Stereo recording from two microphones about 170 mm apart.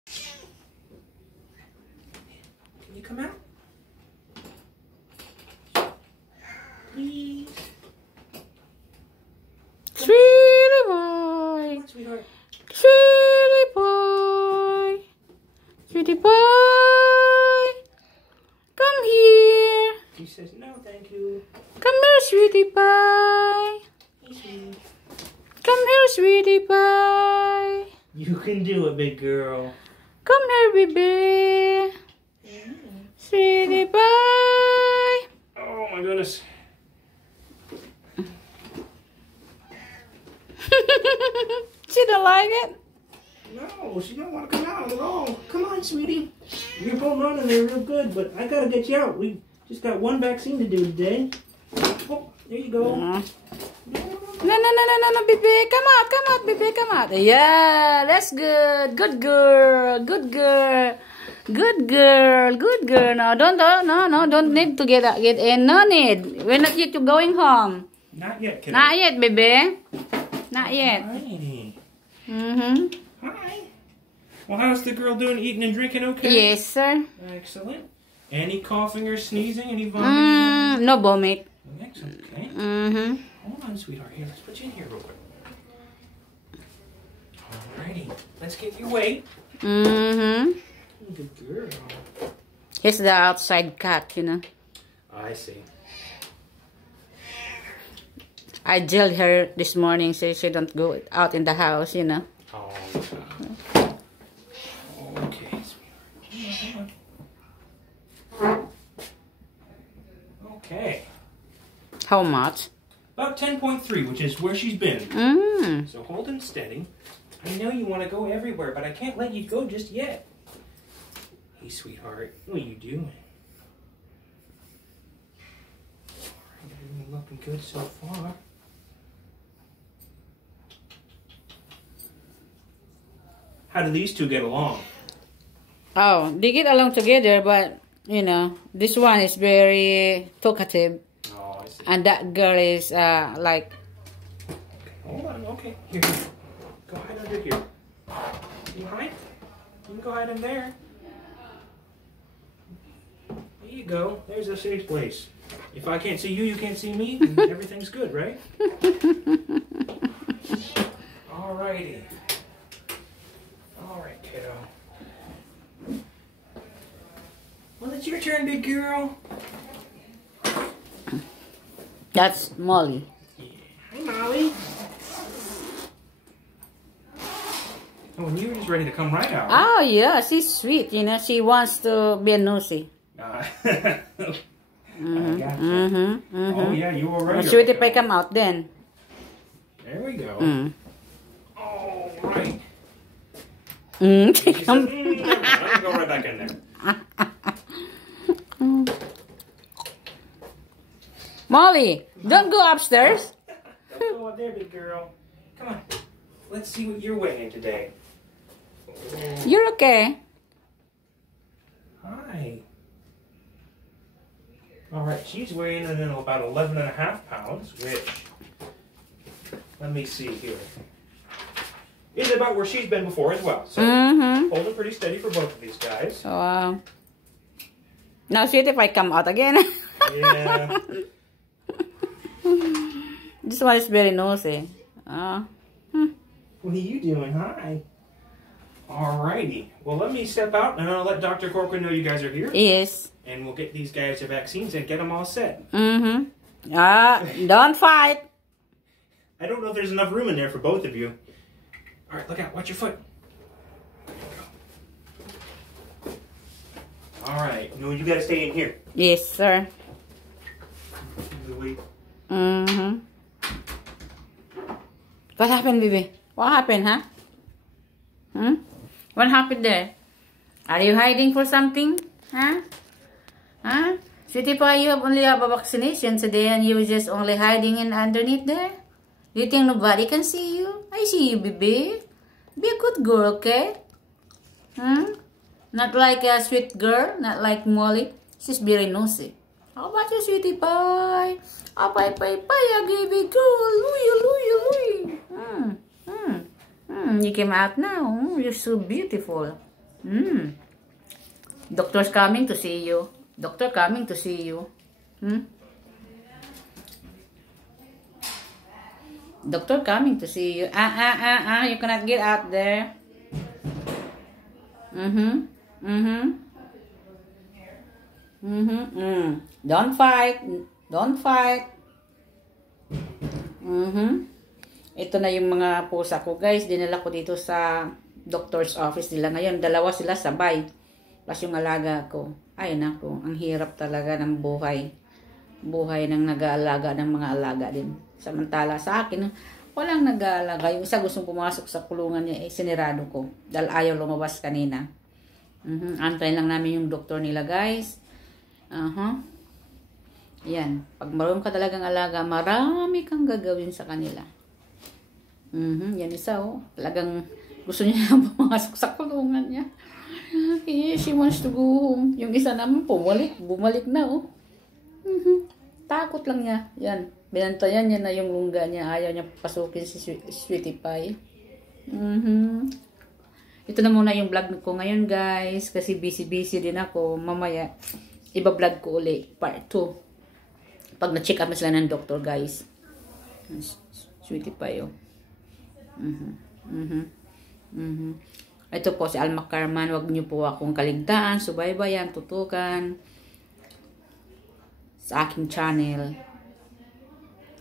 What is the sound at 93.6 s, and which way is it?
Speech, 15° left (ahead or behind).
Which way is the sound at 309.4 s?
Centre (ahead or behind).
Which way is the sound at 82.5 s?
Centre (ahead or behind).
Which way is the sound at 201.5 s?
25° left (ahead or behind).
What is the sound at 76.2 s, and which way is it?
A woman's voice, 15° left (ahead or behind).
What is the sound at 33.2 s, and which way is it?
Child singing, 10° left (ahead or behind).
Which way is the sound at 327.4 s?
Centre (ahead or behind).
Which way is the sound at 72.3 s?
10° left (ahead or behind).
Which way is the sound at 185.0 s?
10° left (ahead or behind).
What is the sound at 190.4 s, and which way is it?
Speech, 10° left (ahead or behind).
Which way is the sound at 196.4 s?
20° left (ahead or behind).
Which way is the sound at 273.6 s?
15° left (ahead or behind).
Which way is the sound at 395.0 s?
5° left (ahead or behind).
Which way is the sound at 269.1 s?
10° left (ahead or behind).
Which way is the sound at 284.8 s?
25° left (ahead or behind).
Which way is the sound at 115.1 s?
Centre (ahead or behind).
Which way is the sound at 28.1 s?
25° right (ahead or behind).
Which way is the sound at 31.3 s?
5° left (ahead or behind).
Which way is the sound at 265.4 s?
20° left (ahead or behind).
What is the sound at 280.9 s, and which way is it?
A woman's voice, 20° left (ahead or behind).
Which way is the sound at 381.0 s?
Centre (ahead or behind).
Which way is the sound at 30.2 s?
5° right (ahead or behind).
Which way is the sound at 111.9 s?
20° left (ahead or behind).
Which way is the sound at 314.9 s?
5° right (ahead or behind).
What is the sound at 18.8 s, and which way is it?
Child singing, 10° left (ahead or behind).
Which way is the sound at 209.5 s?
25° left (ahead or behind).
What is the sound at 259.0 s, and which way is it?
A woman's voice, 15° left (ahead or behind).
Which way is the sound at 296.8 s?
5° left (ahead or behind).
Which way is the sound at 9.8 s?
10° left (ahead or behind).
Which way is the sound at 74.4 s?
55° right (ahead or behind).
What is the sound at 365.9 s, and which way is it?
Speech, centre (ahead or behind).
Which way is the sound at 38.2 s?
10° right (ahead or behind).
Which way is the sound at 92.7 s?
15° left (ahead or behind).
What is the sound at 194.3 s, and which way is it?
Speech, 10° left (ahead or behind).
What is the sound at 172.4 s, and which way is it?
Speech, 15° left (ahead or behind).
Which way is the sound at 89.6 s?
5° left (ahead or behind).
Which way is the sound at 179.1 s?
20° left (ahead or behind).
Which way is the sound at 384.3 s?
Centre (ahead or behind).